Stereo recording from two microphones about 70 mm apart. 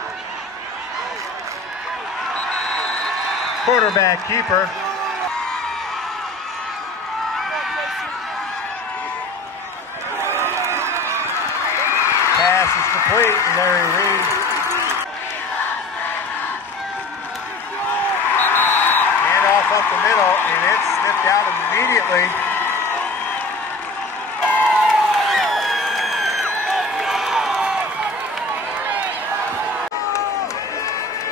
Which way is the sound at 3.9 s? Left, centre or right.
Left.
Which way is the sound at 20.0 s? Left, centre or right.
Left.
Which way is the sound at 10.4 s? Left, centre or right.
Right.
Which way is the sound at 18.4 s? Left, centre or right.
Left.